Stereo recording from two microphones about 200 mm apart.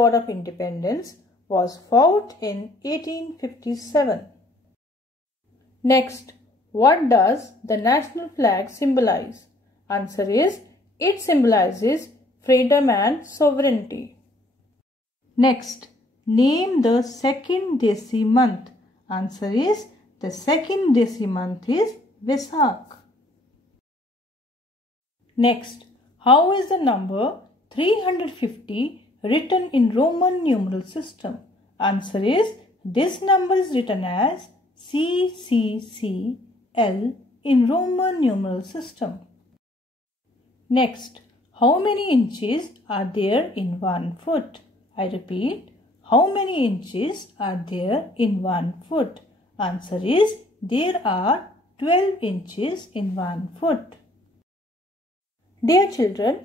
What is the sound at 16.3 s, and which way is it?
Speech, 20° left (ahead or behind).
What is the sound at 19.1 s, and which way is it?
A woman's voice, 20° left (ahead or behind).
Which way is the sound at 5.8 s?
15° left (ahead or behind).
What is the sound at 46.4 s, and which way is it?
A woman's voice, 25° left (ahead or behind).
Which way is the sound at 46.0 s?
25° left (ahead or behind).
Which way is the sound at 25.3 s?
25° left (ahead or behind).